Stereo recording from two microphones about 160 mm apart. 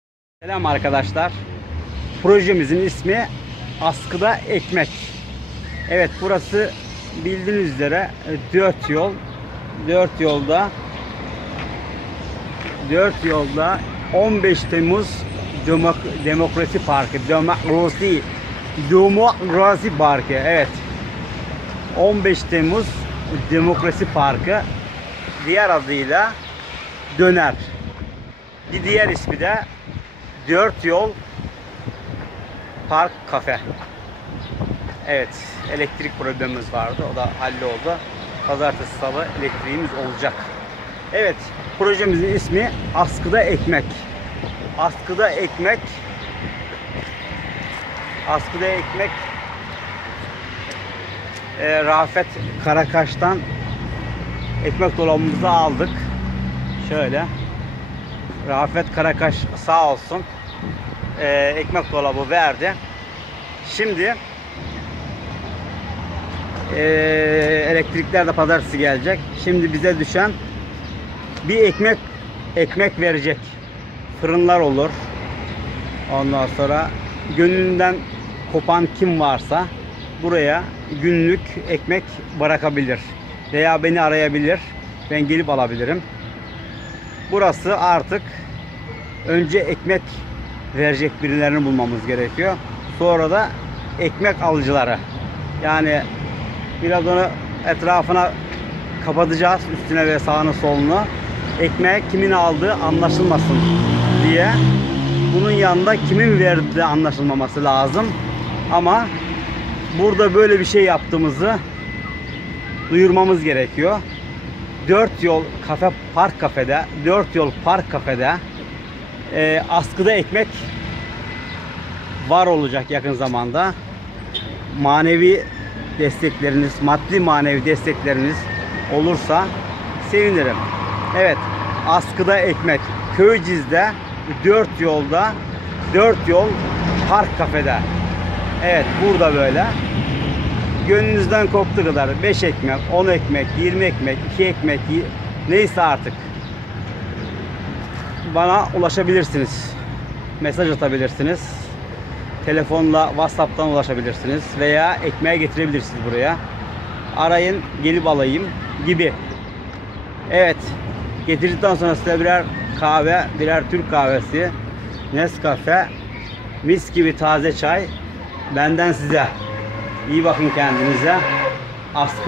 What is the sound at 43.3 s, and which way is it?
Speech, 15° right (ahead or behind).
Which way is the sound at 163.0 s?
10° right (ahead or behind).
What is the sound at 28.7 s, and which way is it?
Speech, 20° right (ahead or behind).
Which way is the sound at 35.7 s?
15° right (ahead or behind).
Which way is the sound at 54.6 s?
15° right (ahead or behind).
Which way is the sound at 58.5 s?
15° right (ahead or behind).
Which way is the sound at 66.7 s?
20° right (ahead or behind).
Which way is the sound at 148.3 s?
20° right (ahead or behind).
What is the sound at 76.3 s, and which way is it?
Speech, 25° right (ahead or behind).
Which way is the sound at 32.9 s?
20° right (ahead or behind).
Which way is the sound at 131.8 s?
20° right (ahead or behind).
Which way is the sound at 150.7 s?
20° right (ahead or behind).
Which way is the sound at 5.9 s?
15° right (ahead or behind).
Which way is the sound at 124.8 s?
25° right (ahead or behind).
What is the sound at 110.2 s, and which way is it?
Speech, 15° right (ahead or behind).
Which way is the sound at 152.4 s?
20° right (ahead or behind).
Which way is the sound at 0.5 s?
20° right (ahead or behind).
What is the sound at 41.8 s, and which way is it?
Speech, 20° right (ahead or behind).